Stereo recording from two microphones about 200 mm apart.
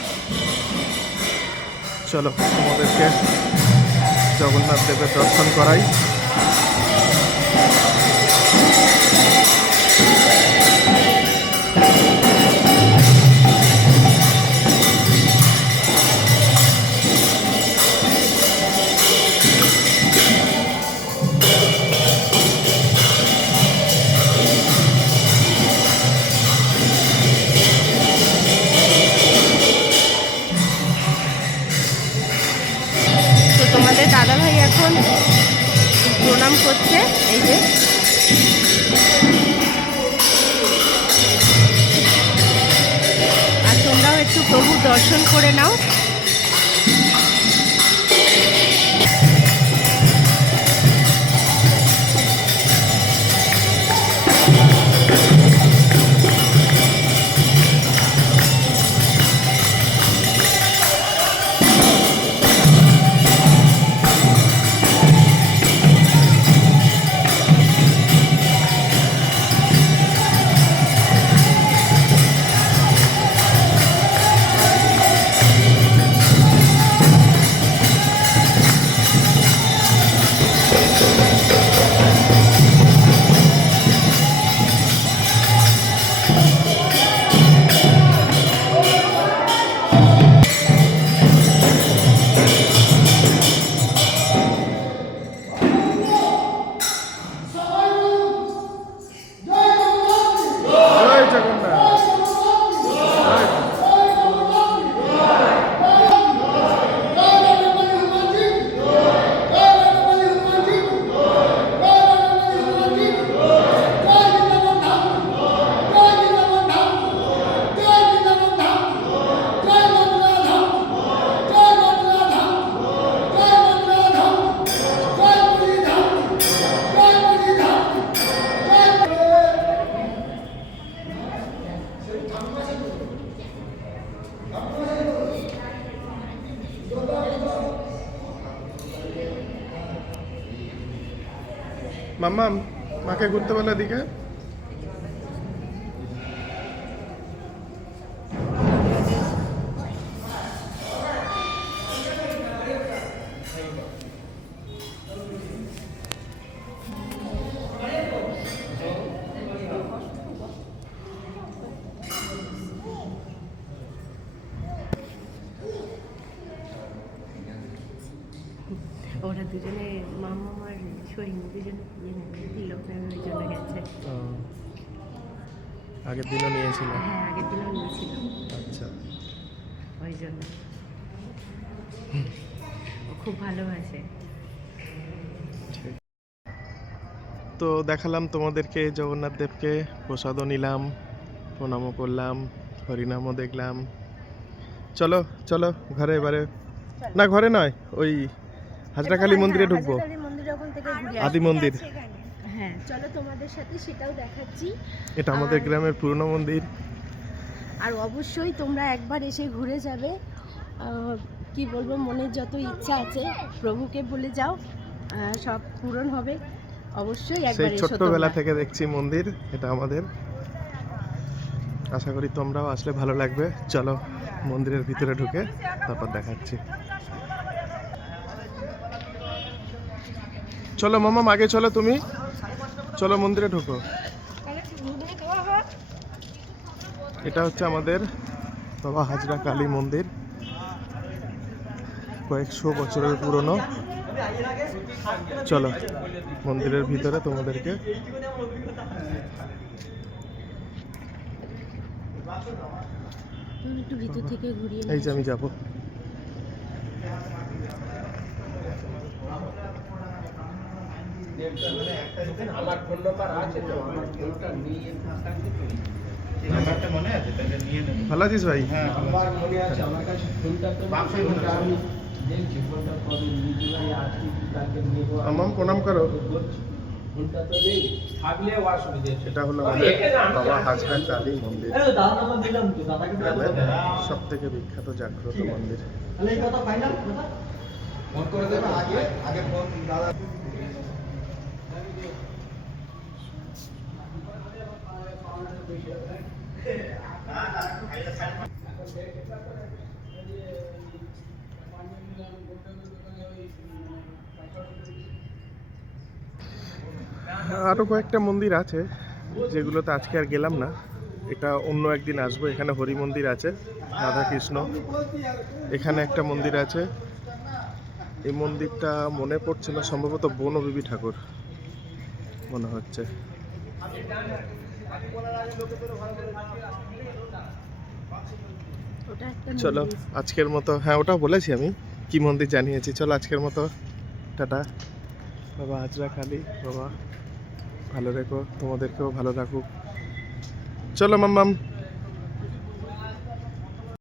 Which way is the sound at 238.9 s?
15° left (ahead or behind).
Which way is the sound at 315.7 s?
Centre (ahead or behind).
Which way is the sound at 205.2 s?
10° right (ahead or behind).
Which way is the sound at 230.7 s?
5° right (ahead or behind).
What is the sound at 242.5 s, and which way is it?
A man's voice, centre (ahead or behind).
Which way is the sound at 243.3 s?
15° left (ahead or behind).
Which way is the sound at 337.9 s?
5° right (ahead or behind).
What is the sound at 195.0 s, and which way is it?
A man's voice, centre (ahead or behind).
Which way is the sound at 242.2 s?
15° left (ahead or behind).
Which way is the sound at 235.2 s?
40° right (ahead or behind).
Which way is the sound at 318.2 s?
Centre (ahead or behind).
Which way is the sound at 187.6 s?
Centre (ahead or behind).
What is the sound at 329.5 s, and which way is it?
Speech, 5° left (ahead or behind).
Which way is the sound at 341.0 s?
Centre (ahead or behind).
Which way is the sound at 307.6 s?
5° right (ahead or behind).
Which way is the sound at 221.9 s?
5° right (ahead or behind).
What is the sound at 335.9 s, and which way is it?
Speech, 5° right (ahead or behind).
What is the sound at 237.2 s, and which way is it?
A man's voice, 5° left (ahead or behind).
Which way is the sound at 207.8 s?
15° left (ahead or behind).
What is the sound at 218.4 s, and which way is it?
A man's voice, 5° right (ahead or behind).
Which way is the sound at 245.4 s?
5° left (ahead or behind).